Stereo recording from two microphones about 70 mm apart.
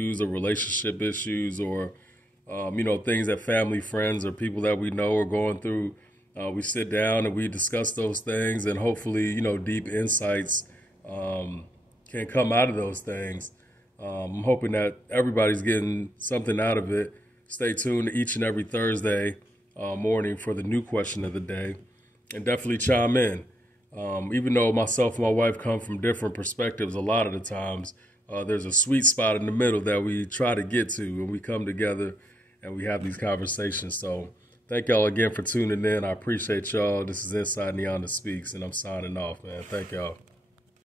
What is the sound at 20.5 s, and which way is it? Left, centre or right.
Speech, left.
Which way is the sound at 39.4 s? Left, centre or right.
Left.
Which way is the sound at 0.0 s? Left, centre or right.
Left.